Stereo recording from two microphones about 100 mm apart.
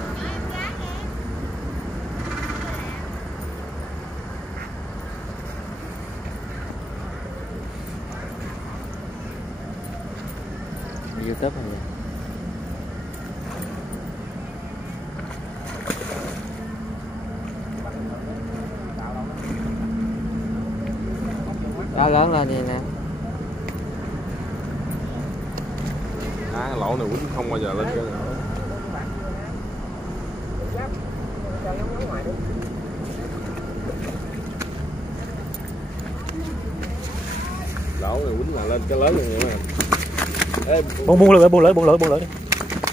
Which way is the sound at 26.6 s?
Centre (ahead or behind).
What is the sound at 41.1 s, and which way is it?
Speech, 10° left (ahead or behind).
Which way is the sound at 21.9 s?
90° left.